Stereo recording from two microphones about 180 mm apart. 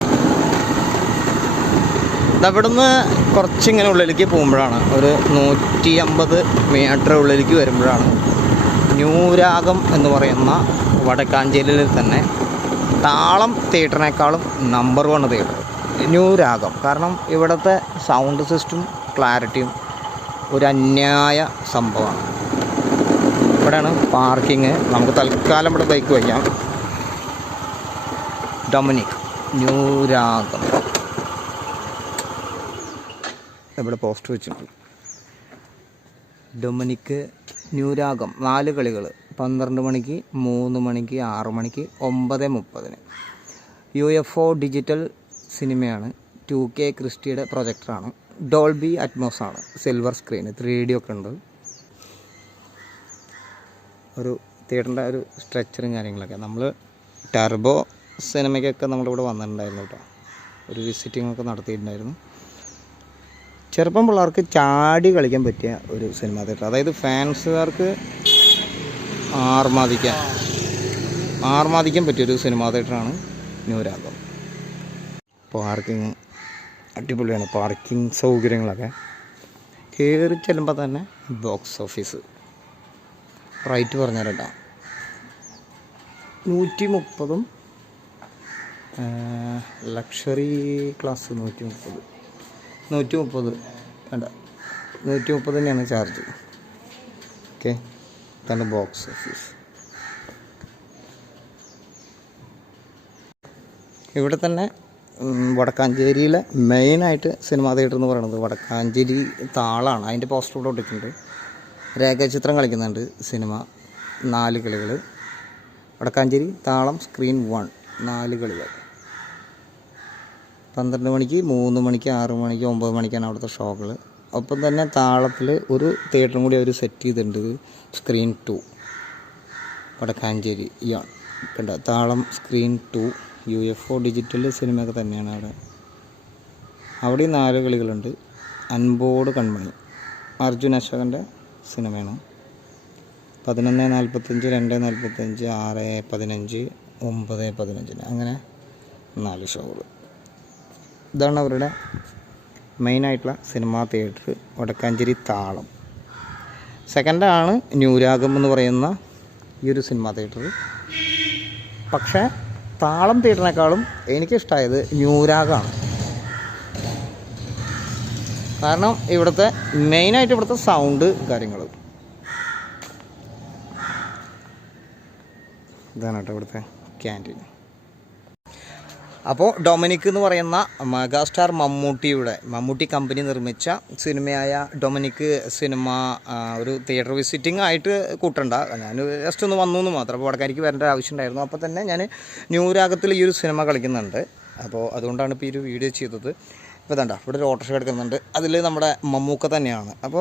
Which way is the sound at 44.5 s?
5° right (ahead or behind).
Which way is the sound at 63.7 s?
5° right (ahead or behind).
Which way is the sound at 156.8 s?
5° left (ahead or behind).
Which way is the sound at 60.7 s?
5° right (ahead or behind).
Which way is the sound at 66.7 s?
Centre (ahead or behind).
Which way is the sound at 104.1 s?
Centre (ahead or behind).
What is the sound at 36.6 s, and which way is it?
Speech, 10° right (ahead or behind).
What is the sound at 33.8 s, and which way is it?
Speech, 15° right (ahead or behind).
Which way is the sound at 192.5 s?
Centre (ahead or behind).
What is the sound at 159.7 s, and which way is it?
Speech, 25° left (ahead or behind).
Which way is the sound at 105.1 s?
15° left (ahead or behind).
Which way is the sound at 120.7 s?
20° left (ahead or behind).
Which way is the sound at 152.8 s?
10° left (ahead or behind).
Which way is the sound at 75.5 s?
Centre (ahead or behind).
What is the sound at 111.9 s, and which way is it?
Speech, 20° left (ahead or behind).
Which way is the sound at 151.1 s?
20° left (ahead or behind).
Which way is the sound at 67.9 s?
50° left (ahead or behind).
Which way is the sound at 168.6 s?
Centre (ahead or behind).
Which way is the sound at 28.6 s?
Centre (ahead or behind).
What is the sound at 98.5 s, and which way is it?
Speech, 20° left (ahead or behind).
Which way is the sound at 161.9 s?
10° left (ahead or behind).